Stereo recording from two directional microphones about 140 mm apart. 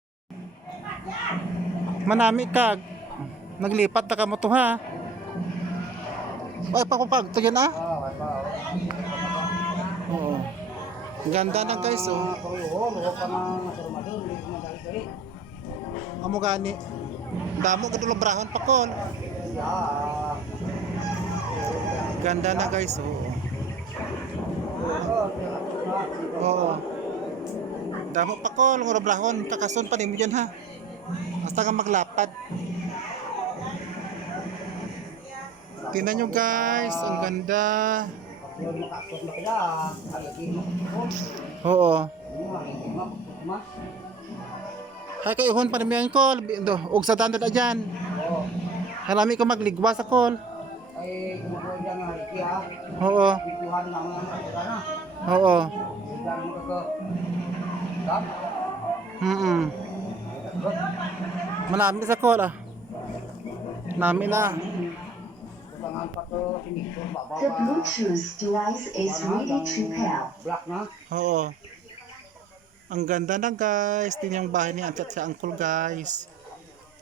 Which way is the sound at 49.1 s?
5° right (ahead or behind).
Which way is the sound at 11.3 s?
50° right (ahead or behind).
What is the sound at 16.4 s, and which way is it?
A man's voice, 55° right (ahead or behind).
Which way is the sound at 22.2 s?
55° right (ahead or behind).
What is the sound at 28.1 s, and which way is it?
Speech, 65° right (ahead or behind).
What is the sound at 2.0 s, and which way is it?
A man's voice, 10° right (ahead or behind).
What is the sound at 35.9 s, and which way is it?
Speech, 80° right.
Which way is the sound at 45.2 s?
10° right (ahead or behind).